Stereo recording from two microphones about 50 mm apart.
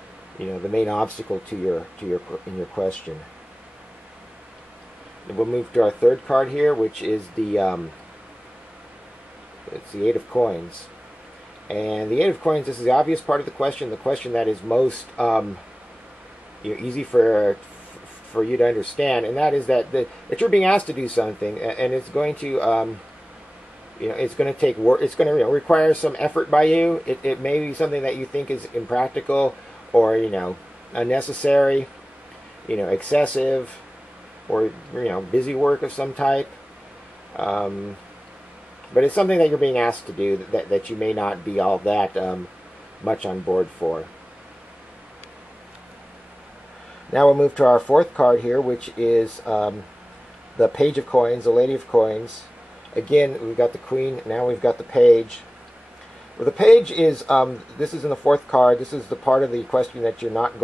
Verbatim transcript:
you know, the main obstacle to your to your in your question. And we'll move to our third card here, which is the um, it's the Eight of Coins. And the Eight of Coins, this is the obvious part of the question, the question that is most um, you know, easy for for you to understand, and that is that the, that you're being asked to do something, and it's going to um, you know it's going to take work. It's going to you know, require some effort by you. It, it may be something that you think is impractical, or you know unnecessary, you know excessive, or you know busy work of some type. Um, but it's something that you're being asked to do that that you may not be all that um, much on board for. Now we'll move to our fourth card here, which is um, the Page of Coins, the Lady of Coins. Again, we've got the Queen, now we've got the Page. Well, the Page is, um, this is in the fourth card, this is the part of the question that you're not going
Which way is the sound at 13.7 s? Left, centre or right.
Left.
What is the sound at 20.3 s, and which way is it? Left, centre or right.
Speech, centre.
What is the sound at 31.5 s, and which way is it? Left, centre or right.
Speech, centre.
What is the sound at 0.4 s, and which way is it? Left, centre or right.
Speech, centre.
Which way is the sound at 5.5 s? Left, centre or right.
Centre.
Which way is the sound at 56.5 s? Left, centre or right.
Centre.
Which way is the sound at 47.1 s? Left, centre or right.
Centre.